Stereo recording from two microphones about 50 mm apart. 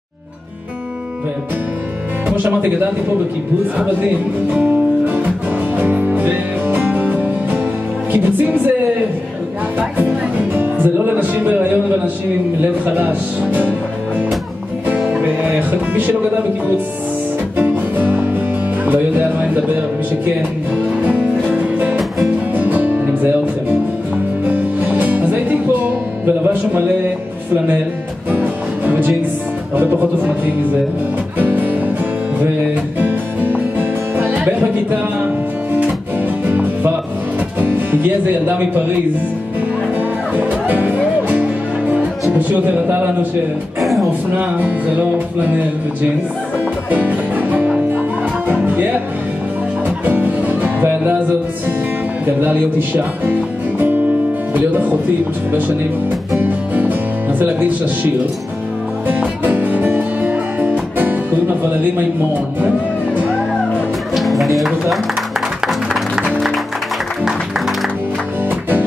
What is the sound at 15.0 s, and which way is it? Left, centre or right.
Music, right.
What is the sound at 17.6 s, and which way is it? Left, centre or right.
Music, right.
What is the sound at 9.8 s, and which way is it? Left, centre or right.
Music, right.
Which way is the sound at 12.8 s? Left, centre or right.
Right.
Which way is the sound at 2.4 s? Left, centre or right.
Right.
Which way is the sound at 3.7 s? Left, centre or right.
Right.